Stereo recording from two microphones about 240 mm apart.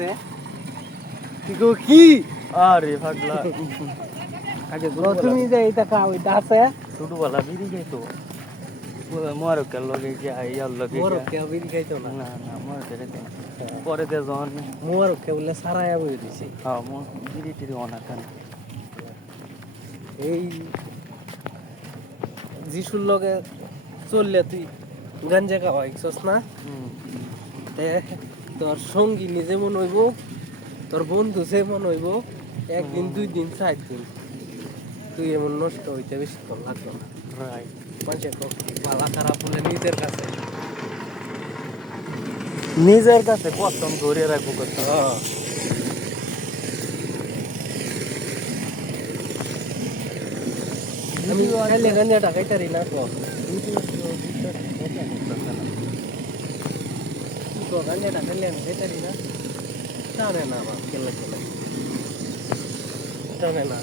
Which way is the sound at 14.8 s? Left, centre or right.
Right.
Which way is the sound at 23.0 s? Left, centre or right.
Right.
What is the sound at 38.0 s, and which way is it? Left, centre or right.
Speech, right.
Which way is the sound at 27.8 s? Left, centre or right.
Right.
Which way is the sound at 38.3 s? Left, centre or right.
Right.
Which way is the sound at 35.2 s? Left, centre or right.
Right.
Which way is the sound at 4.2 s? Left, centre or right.
Right.